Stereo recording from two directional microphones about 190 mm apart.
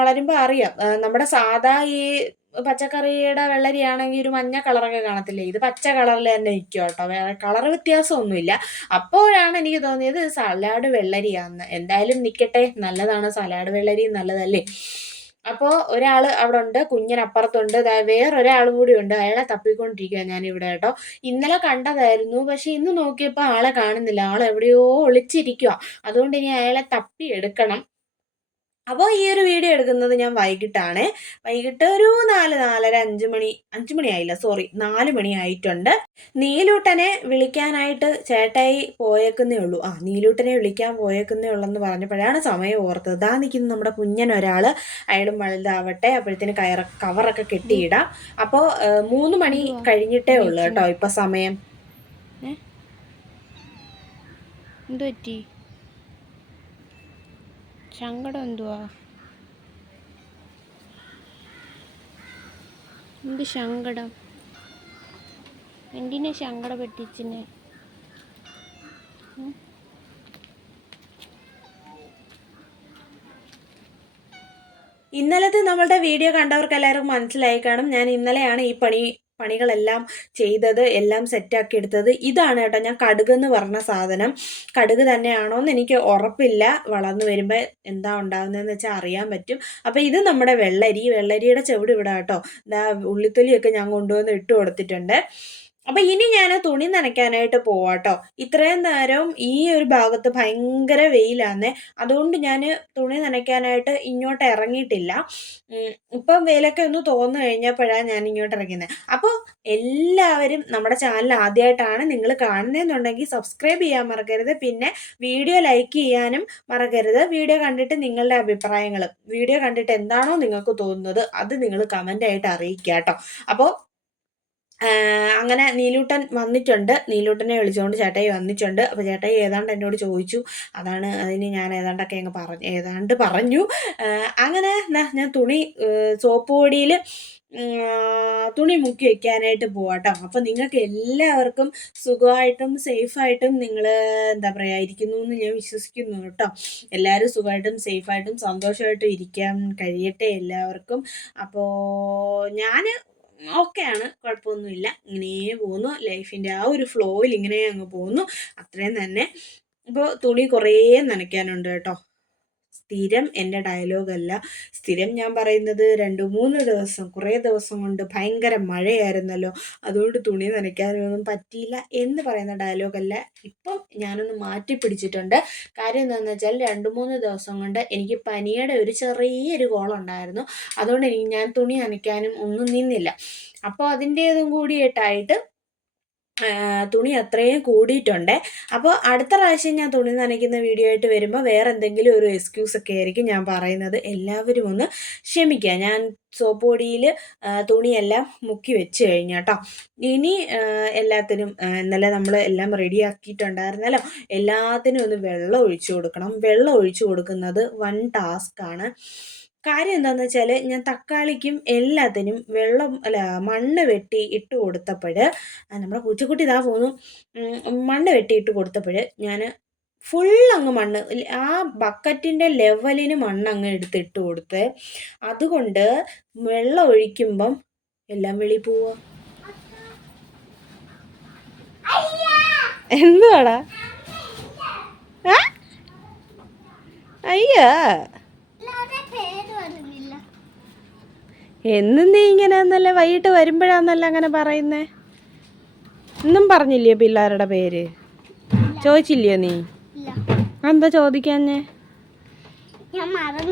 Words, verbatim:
വളരുമ്പോൾ അറിയാം. നമ്മുടെ സാധാ ഈ പച്ചക്കറിയുടെ വെള്ളരിയാണെങ്കിൽ ഒരു മഞ്ഞ കളറൊക്കെ കാണത്തില്ലേ, ഇത് പച്ച കളറിൽ തന്നെ നിൽക്കും കേട്ടോ, വേറെ കളർ വ്യത്യാസമൊന്നുമില്ല. അപ്പോഴാണ് എനിക്ക് തോന്നിയത് സലാഡ് വെള്ളരിയാന്ന്. എന്തായാലും നിൽക്കട്ടെ, നല്ലതാണ്, സലാഡ് വെള്ളരി നല്ലതല്ലേ. അപ്പോൾ ഒരാൾ അവിടെ ഉണ്ട്, കുഞ്ഞിനപ്പുറത്തുണ്ട്, വേറൊരാളും കൂടി ഉണ്ട്, അയാളെ തപ്പിക്കൊണ്ടിരിക്കുക ഞാനിവിടെ കേട്ടോ. ഇന്നലെ കണ്ടതായിരുന്നു, പക്ഷെ ഇന്ന് നോക്കിയപ്പോൾ ആളെ കാണുന്നില്ല, ആൾ എവിടെയോ ഒളിച്ചിരിക്കുക. അതുകൊണ്ട് ഇനി അയാളെ തപ്പി എടുക്കണം. അപ്പോൾ ഈ ഒരു വീഡിയോ എടുക്കുന്നത് ഞാൻ വൈകിട്ടാണ്, വൈകിട്ട് ഒരു നാല് നാലര അഞ്ച് മണി അഞ്ച് മണി ആയില്ല സോറി നാല് മണി ആയിട്ടുണ്ട്. നീലൂട്ടനെ വിളിക്കാനായിട്ട് ചേട്ടായി പോയേക്കുന്നേ ഉള്ളൂ. ആ നീലൂട്ടനെ വിളിക്കാൻ പോയേക്കുന്നേ ഉള്ളെന്ന് പറഞ്ഞപ്പോഴാണ് സമയം ഓർത്തത്. ഇതാ നിൽക്കുന്നു നമ്മുടെ കുഞ്ഞൻ ഒരാൾ, അയാളും വലുതാവട്ടെ, അപ്പോഴത്തേന് കയറ കവറൊക്കെ കെട്ടിയിടാം. അപ്പോൾ മൂന്ന് മണി കഴിഞ്ഞിട്ടേ ഉള്ളൂ കേട്ടോ ഇപ്പം സമയം. എന്ത് പറ്റി, സങ്കടം എന്തുവാ, എന്ത് സങ്കടം, എന്തിനെ സങ്കടപ്പെട്ടിച്ചിനെ? ഇന്നലത്തെ നമ്മളുടെ വീഡിയോ കണ്ടവർക്ക് എല്ലാവർക്കും മനസ്സിലായി കാണും, ഞാൻ ഇന്നലെയാണ് ഈ പണി പണികളെല്ലാം ചെയ്തത്, എല്ലാം സെറ്റാക്കി എടുത്തത്. ഇതാണ് കേട്ടോ ഞാൻ കടുക് എന്ന് പറഞ്ഞ സാധനം. കടുക് തന്നെയാണോ എന്ന് എനിക്ക് ഉറപ്പില്ല, വളർന്നു വരുമ്പോൾ എന്താ ഉണ്ടാകുന്നതെന്ന് വെച്ചാൽ അറിയാൻ പറ്റും. അപ്പോൾ ഇത് നമ്മുടെ വെള്ളരി, വെള്ളരിയുടെ ചെവിട് ഇവിടെ കേട്ടോ, ഇതാ ഉള്ളിത്തൊലിയൊക്കെ ഞാൻ കൊണ്ടുവന്ന് ഇട്ട് കൊടുത്തിട്ടുണ്ട്. അപ്പം ഇനി ഞാൻ തുണി നനയ്ക്കാനായിട്ട് പോവാട്ടോ. ഇത്രയും നേരം ഈ ഒരു ഭാഗത്ത് ഭയങ്കര വെയിലാന്നേ, അതുകൊണ്ട് ഞാൻ തുണി നനയ്ക്കാനായിട്ട് ഇങ്ങോട്ട് ഇറങ്ങിയിട്ടില്ല. ഇപ്പം വെയിലൊക്കെ ഒന്ന് തോന്നു കഴിഞ്ഞപ്പോഴാണ് ഞാൻ ഇങ്ങോട്ട് ഇറങ്ങുന്നത്. അപ്പോൾ എല്ലാവരും നമ്മുടെ ചാനൽ ആദ്യമായിട്ടാണ് നിങ്ങൾ കാണുന്നതെന്നുണ്ടെങ്കിൽ സബ്സ്ക്രൈബ് ചെയ്യാൻ മറക്കരുത്, പിന്നെ വീഡിയോ ലൈക്ക് ചെയ്യാനും മറക്കരുത്. വീഡിയോ കണ്ടിട്ട് നിങ്ങളുടെ അഭിപ്രായങ്ങൾ, വീഡിയോ കണ്ടിട്ട് എന്താണോ നിങ്ങൾക്ക് തോന്നുന്നത് അത് നിങ്ങൾ കമൻ്റായിട്ട് അറിയിക്കുക കേട്ടോ. അപ്പോൾ അങ്ങനെ നീലൂട്ടൻ വന്നിട്ടുണ്ട്, നീലൂട്ടനെ വിളിച്ചുകൊണ്ട് ചേട്ടായി വന്നിട്ടുണ്ട്. അപ്പോൾ ചേട്ടായി ഏതാണ്ട് എന്നോട് ചോദിച്ചു, അതാണ് അതിന് ഞാൻ ഏതാണ്ടൊക്കെ അങ്ങ് പറഞ്ഞു ഏതാണ്ട് പറഞ്ഞു അങ്ങനെ ഞാൻ തുണി സോപ്പ് പൊടിയിൽ തുണി മുക്കി വെക്കാനായിട്ട് പോവാട്ടോ. അപ്പോൾ നിങ്ങൾക്ക് എല്ലാവർക്കും സുഖമായിട്ടും സേഫായിട്ടും നിങ്ങൾ എന്താ പറയുക ഇരിക്കുന്നു എന്ന് ഞാൻ വിശ്വസിക്കുന്നു കേട്ടോ. എല്ലാവരും സുഖമായിട്ടും സേഫായിട്ടും സന്തോഷമായിട്ടും ഇരിക്കാൻ കഴിയട്ടെ എല്ലാവർക്കും. അപ്പോൾ ഞാൻ ഓക്കെയാണ്, കുഴപ്പമൊന്നുമില്ല, ഇങ്ങനെ പോകുന്നു. ലൈഫിൻ്റെ ആ ഒരു ഫ്ലോയിൽ ഇങ്ങനെ അങ്ങ് പോകുന്നു, അത്രയും തന്നെ. ഇപ്പോൾ തുണി കുറേ നനയ്ക്കാനുണ്ട് കേട്ടോ. സ്ഥിരം എൻ്റെ ഡയലോഗല്ല, സ്ഥിരം ഞാൻ പറയുന്നത് രണ്ട് മൂന്ന് ദിവസം കുറേ ദിവസം കൊണ്ട് ഭയങ്കര മഴയായിരുന്നല്ലോ, അതുകൊണ്ട് തുണി നനയ്ക്കാനൊന്നും പറ്റിയില്ല എന്ന് പറയുന്ന ഡയലോഗല്ല. ഇപ്പം ഞാനൊന്ന് മാറ്റി പിടിച്ചിട്ടുണ്ട്. കാര്യം എന്താണെന്ന് വെച്ചാൽ രണ്ട് മൂന്ന് ദിവസം കൊണ്ട് എനിക്ക് പനിയുടെ ഒരു ചെറിയൊരു കോളുണ്ടായിരുന്നു, അതുകൊണ്ട് എനിക്ക് ഞാൻ തുണി നനയ്ക്കാനും ഒന്നും നിന്നില്ല. അപ്പോൾ അതിൻ്റേതും കൂടിയിട്ടായിട്ട് തുണി അത്രയും കൂടിയിട്ടുണ്ട്. അപ്പോൾ അടുത്ത പ്രാവശ്യം ഞാൻ തുണി നനയ്ക്കുന്ന വീഡിയോ ആയിട്ട് വരുമ്പോൾ വേറെ എന്തെങ്കിലും ഒരു എക്സ്ക്യൂസ് ഒക്കെ ആയിരിക്കും ഞാൻ പറയുന്നത്. എല്ലാവരും ഒന്ന് ക്ഷമിക്കുക. ഞാൻ സോപ്പ് പൊടിയിൽ തുണിയെല്ലാം മുക്കി വെച്ച് കഴിഞ്ഞു കേട്ടോ. ഇനി എല്ലാത്തിനും ഇന്നലെ നമ്മൾ എല്ലാം റെഡിയാക്കിയിട്ടുണ്ടായിരുന്നല്ലോ, എല്ലാത്തിനും ഒന്ന് വെള്ളം ഒഴിച്ചു കൊടുക്കണം. വെള്ളം ഒഴിച്ചു കൊടുക്കുന്നത് വൺ ടാസ്ക്കാണ്. കാര്യം എന്താണെന്ന് വെച്ചാൽ ഞാൻ തക്കാളിക്കും എല്ലാത്തിനും വെള്ളം അല്ല മണ്ണ് വെട്ടി ഇട്ട് കൊടുത്തപ്പോൾ, നമ്മുടെ പൂച്ചക്കുട്ടി ഇതാ പോന്നു, മണ്ണ് വെട്ടി ഇട്ട് കൊടുത്തപ്പോൾ ഞാൻ ഫുൾ അങ്ങ് മണ്ണ് ആ ബക്കറ്റിൻ്റെ ലെവലിന് മണ്ണങ്ങ് എടുത്തിട്ട് കൊടുത്ത്. അതുകൊണ്ട് വെള്ളം ഒഴിക്കുമ്പം എല്ലാം വെളി പോവാ. എന്തുവാടാ അയ്യാ എന്നും നീ ഇങ്ങനെയാന്നല്ലേ വൈകിട്ട് വരുമ്പോഴാന്നല്ല അങ്ങനെ പറയുന്നേ? ഒന്നും പറഞ്ഞില്ലയോ പിള്ളേരുടെ പേര്? ചോദിച്ചില്ലയോ നീ? എന്താ ചോദിക്കാഞ്ഞേ?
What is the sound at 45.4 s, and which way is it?
Speech, 40° left (ahead or behind).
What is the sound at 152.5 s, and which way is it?
A woman's voice, 40° left (ahead or behind).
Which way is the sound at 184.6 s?
40° left (ahead or behind).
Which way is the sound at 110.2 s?
35° left (ahead or behind).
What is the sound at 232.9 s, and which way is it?
A woman's voice, centre (ahead or behind).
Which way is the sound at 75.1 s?
40° left (ahead or behind).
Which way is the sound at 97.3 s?
40° left (ahead or behind).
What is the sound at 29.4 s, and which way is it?
Speech, 40° left (ahead or behind).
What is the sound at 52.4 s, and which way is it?
A woman's voice, 5° left (ahead or behind).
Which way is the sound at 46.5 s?
40° left (ahead or behind).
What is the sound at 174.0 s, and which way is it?
Speech, 35° left (ahead or behind).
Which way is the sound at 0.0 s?
40° left (ahead or behind).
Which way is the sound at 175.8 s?
35° left (ahead or behind).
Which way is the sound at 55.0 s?
5° left (ahead or behind).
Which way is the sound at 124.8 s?
40° left (ahead or behind).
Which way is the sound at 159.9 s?
40° left (ahead or behind).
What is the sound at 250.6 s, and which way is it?
A woman's voice, centre (ahead or behind).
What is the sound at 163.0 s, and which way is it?
Speech, 40° left (ahead or behind).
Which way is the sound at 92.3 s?
35° left (ahead or behind).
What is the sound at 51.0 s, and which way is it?
A woman's voice, 35° left (ahead or behind).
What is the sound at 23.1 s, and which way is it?
Speech, 40° left (ahead or behind).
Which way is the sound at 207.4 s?
40° left (ahead or behind).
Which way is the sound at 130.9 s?
40° left (ahead or behind).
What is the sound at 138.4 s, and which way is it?
A woman's voice, 40° left (ahead or behind).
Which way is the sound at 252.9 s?
5° left (ahead or behind).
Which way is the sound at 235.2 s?
Centre (ahead or behind).